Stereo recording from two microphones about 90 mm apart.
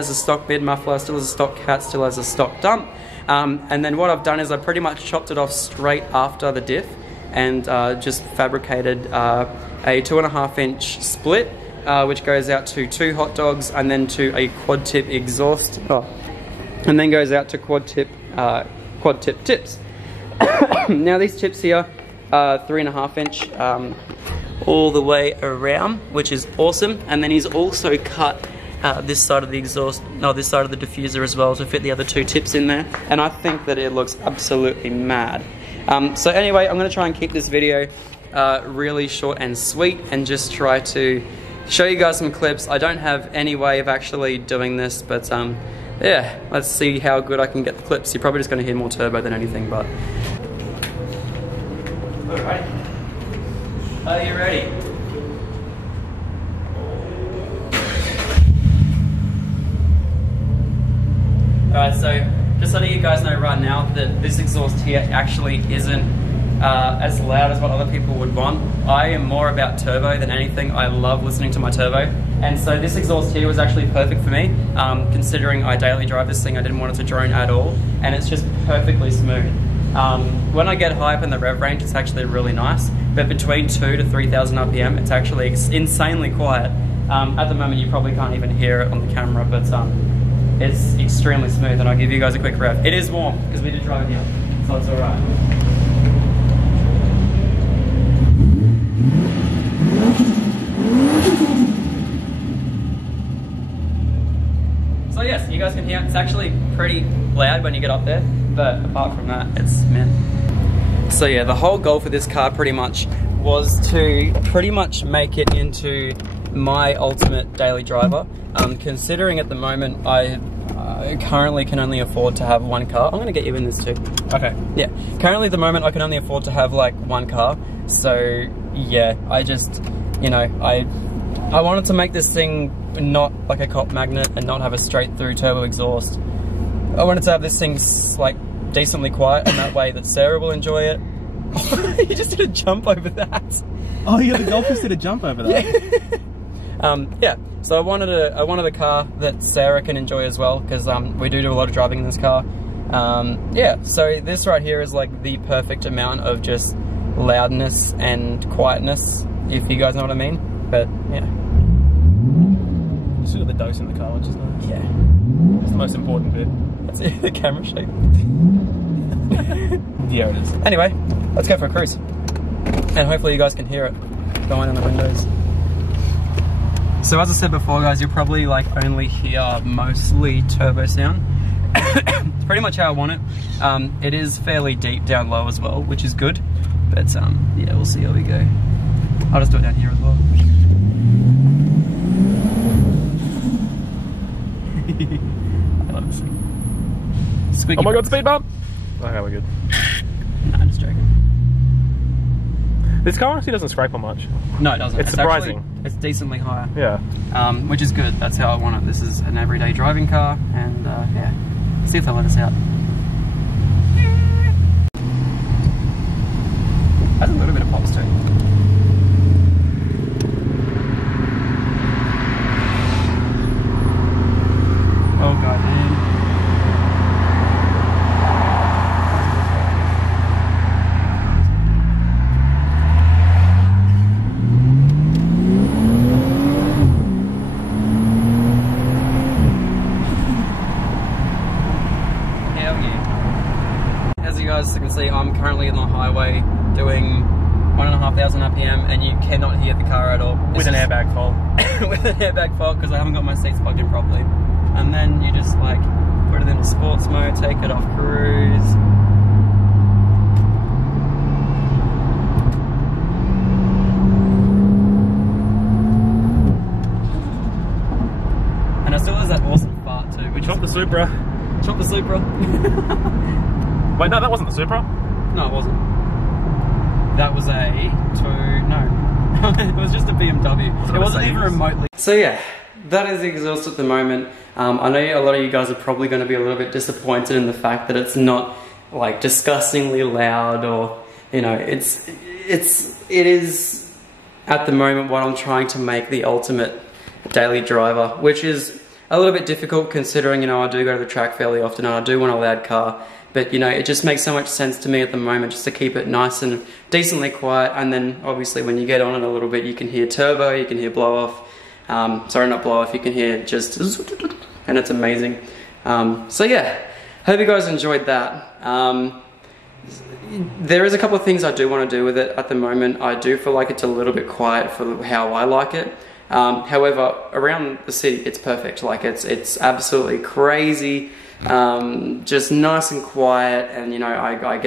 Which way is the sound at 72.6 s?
15° left (ahead or behind).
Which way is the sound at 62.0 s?
15° left (ahead or behind).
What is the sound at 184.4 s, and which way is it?
Speech, 20° left (ahead or behind).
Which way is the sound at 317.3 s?
5° left (ahead or behind).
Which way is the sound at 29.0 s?
10° right (ahead or behind).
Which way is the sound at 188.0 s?
25° right (ahead or behind).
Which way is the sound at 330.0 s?
15° left (ahead or behind).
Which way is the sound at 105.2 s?
15° left (ahead or behind).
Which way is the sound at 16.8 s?
15° right (ahead or behind).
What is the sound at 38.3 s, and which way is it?
A man's voice, centre (ahead or behind).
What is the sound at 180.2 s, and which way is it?
Speech, 15° left (ahead or behind).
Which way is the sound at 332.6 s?
Centre (ahead or behind).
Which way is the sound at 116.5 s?
20° right (ahead or behind).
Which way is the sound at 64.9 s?
15° left (ahead or behind).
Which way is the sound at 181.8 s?
15° left (ahead or behind).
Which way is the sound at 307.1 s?
15° left (ahead or behind).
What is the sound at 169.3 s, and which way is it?
Speech, 20° right (ahead or behind).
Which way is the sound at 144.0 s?
20° left (ahead or behind).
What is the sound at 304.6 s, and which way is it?
Speech, 10° right (ahead or behind).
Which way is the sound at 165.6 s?
20° left (ahead or behind).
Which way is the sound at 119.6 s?
20° right (ahead or behind).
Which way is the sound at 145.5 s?
20° right (ahead or behind).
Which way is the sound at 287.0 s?
15° left (ahead or behind).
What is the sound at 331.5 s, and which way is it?
Speech, 15° right (ahead or behind).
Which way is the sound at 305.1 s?
5° left (ahead or behind).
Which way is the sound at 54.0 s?
20° left (ahead or behind).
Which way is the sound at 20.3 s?
20° left (ahead or behind).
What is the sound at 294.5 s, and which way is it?
Speech, centre (ahead or behind).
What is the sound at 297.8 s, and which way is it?
Speech, centre (ahead or behind).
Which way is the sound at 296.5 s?
5° right (ahead or behind).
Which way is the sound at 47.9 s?
5° left (ahead or behind).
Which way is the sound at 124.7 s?
20° right (ahead or behind).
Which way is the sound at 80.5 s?
5° left (ahead or behind).